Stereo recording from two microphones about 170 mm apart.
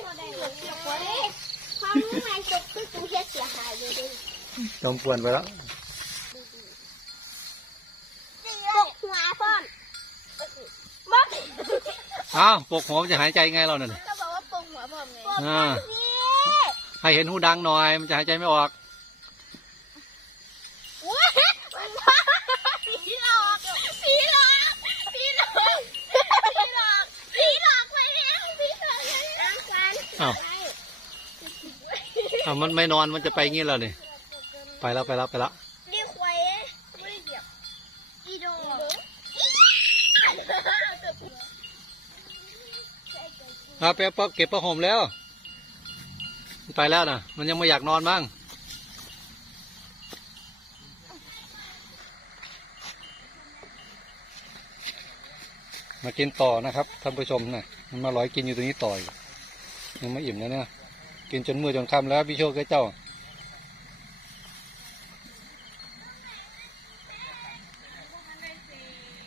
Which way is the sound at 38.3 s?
80° left.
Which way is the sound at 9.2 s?
25° left (ahead or behind).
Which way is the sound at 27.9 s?
65° left (ahead or behind).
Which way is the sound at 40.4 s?
75° left (ahead or behind).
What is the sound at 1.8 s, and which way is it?
Speech, 5° right (ahead or behind).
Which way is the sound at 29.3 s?
85° left.